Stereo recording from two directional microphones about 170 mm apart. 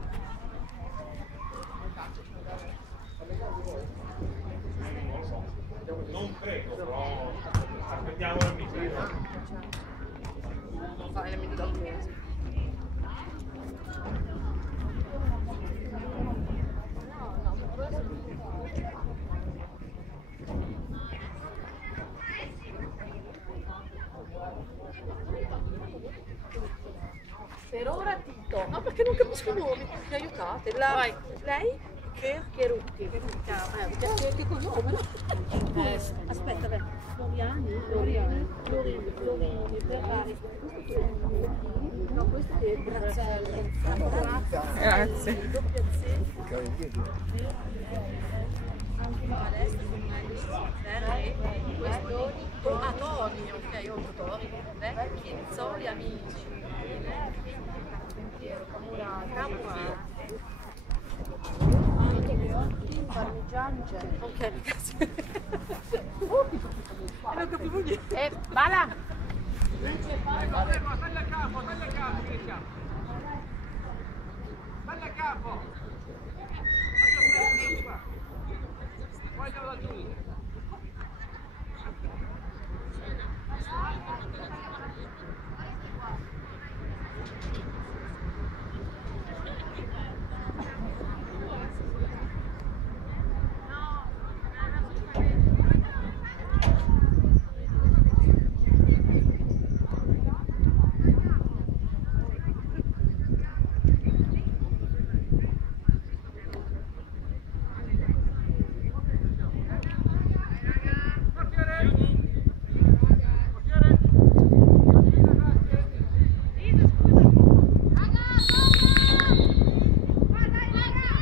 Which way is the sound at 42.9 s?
45° right (ahead or behind).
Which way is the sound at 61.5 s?
35° right (ahead or behind).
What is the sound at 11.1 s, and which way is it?
Vehicle, centre (ahead or behind).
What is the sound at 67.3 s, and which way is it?
Speech, 15° right (ahead or behind).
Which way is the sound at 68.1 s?
Centre (ahead or behind).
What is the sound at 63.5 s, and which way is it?
Speech, 5° right (ahead or behind).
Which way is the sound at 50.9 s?
5° right (ahead or behind).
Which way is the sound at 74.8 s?
10° left (ahead or behind).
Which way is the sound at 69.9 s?
20° right (ahead or behind).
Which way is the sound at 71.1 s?
10° left (ahead or behind).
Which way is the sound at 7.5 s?
25° right (ahead or behind).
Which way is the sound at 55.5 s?
5° right (ahead or behind).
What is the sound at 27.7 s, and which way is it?
A woman's voice, 10° right (ahead or behind).